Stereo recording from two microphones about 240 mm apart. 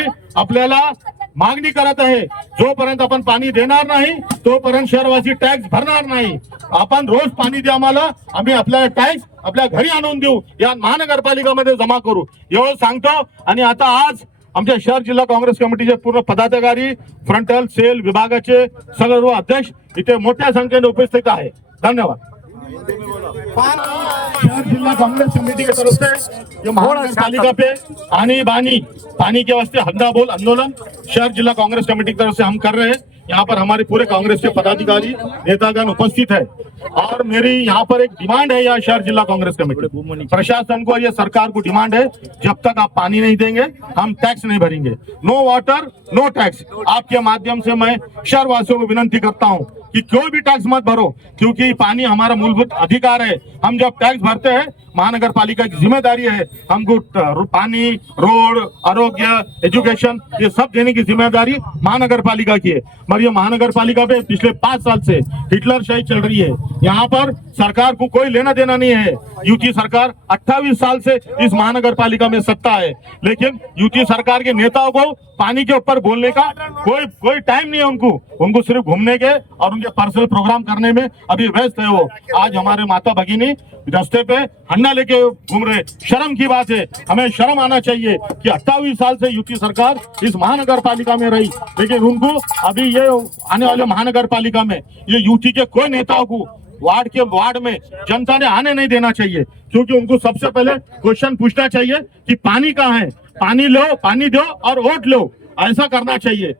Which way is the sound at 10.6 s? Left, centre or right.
Centre.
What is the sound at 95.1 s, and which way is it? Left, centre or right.
A man's voice, centre.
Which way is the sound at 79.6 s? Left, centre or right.
Centre.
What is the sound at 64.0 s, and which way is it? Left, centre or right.
A man's voice, centre.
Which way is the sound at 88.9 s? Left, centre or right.
Centre.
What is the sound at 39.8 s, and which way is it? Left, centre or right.
Speech, right.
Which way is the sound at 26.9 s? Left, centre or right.
Centre.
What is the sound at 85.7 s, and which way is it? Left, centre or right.
A man's voice, centre.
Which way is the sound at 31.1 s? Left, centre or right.
Centre.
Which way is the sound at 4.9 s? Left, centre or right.
Right.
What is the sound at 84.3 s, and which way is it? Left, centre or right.
A man's voice, centre.